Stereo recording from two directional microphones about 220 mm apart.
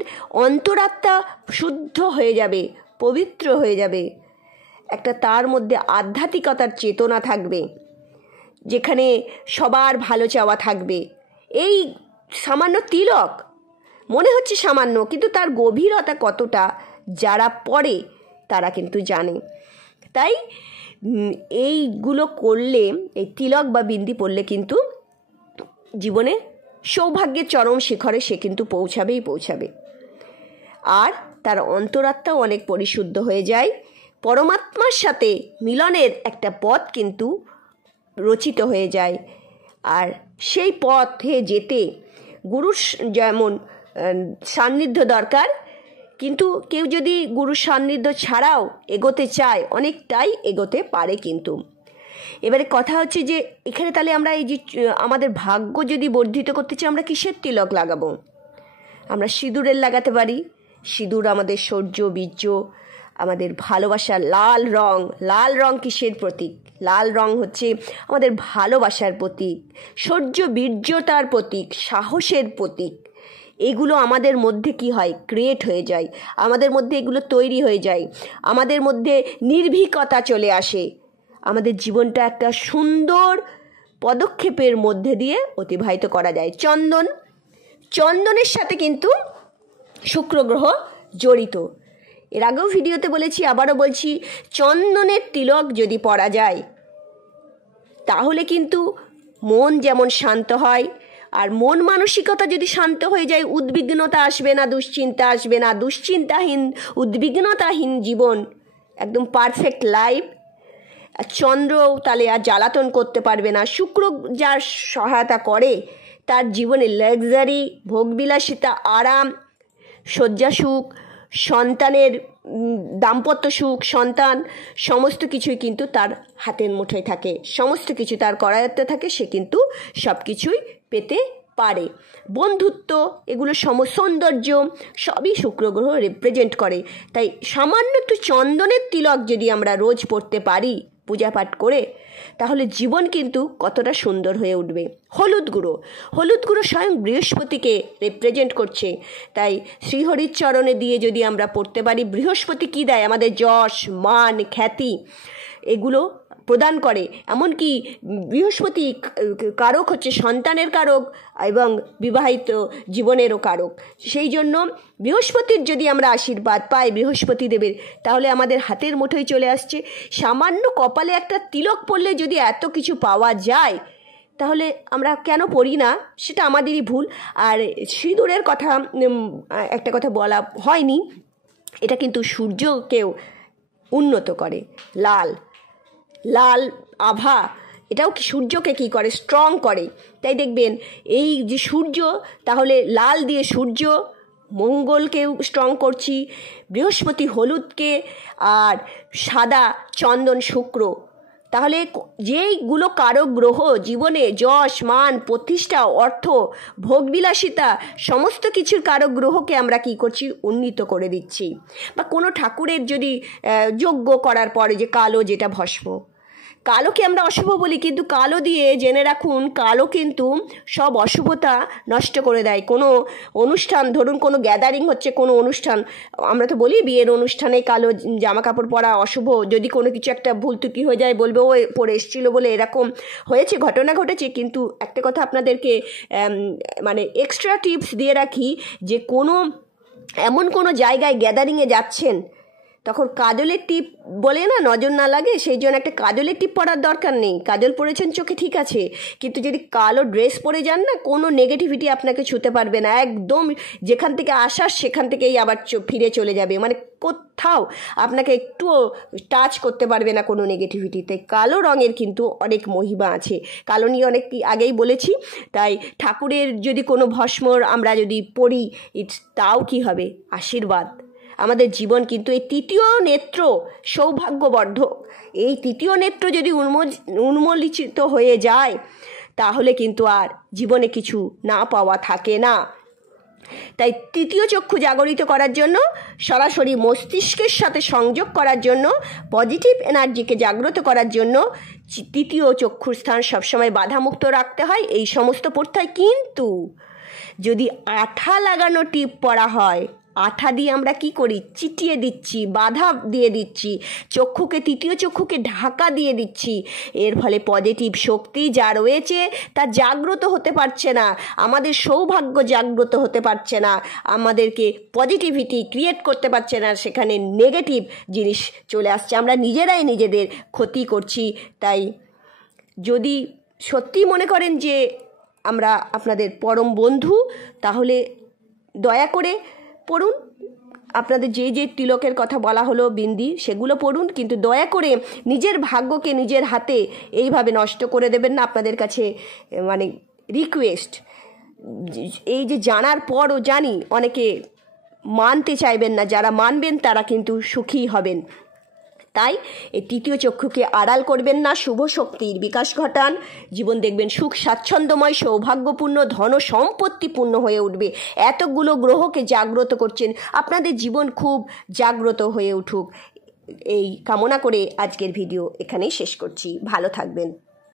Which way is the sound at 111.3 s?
30° right (ahead or behind).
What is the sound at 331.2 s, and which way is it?
Speech, 20° right (ahead or behind).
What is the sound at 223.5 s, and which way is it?
Speech, 30° right (ahead or behind).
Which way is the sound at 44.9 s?
30° right (ahead or behind).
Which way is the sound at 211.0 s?
15° right (ahead or behind).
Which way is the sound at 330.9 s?
10° right (ahead or behind).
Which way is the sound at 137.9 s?
30° right (ahead or behind).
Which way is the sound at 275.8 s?
35° right (ahead or behind).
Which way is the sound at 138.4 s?
40° right (ahead or behind).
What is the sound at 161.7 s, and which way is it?
A woman's voice, 25° right (ahead or behind).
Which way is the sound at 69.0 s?
20° right (ahead or behind).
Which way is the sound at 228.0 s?
30° right (ahead or behind).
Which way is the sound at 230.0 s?
25° right (ahead or behind).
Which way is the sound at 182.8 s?
25° right (ahead or behind).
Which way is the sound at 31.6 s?
40° right (ahead or behind).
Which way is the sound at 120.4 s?
35° right (ahead or behind).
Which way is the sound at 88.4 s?
50° right (ahead or behind).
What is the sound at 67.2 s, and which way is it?
A woman's voice, 30° right (ahead or behind).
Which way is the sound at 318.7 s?
15° right (ahead or behind).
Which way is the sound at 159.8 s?
30° right (ahead or behind).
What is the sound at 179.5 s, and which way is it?
A woman's voice, 15° right (ahead or behind).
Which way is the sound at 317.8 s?
60° right (ahead or behind).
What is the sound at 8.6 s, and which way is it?
A woman's voice, 25° right (ahead or behind).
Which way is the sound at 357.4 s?
20° right (ahead or behind).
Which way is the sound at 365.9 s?
5° left (ahead or behind).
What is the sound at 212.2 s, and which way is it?
Speech, 30° right (ahead or behind).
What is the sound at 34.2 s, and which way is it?
A woman's voice, 30° right (ahead or behind).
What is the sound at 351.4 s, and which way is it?
A woman's voice, 5° left (ahead or behind).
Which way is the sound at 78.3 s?
25° right (ahead or behind).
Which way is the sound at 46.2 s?
30° right (ahead or behind).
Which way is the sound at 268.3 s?
15° right (ahead or behind).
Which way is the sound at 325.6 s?
15° right (ahead or behind).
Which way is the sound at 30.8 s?
25° right (ahead or behind).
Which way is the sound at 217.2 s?
30° right (ahead or behind).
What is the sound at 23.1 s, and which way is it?
Speech, 20° right (ahead or behind).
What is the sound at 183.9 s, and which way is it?
A woman's voice, 30° right (ahead or behind).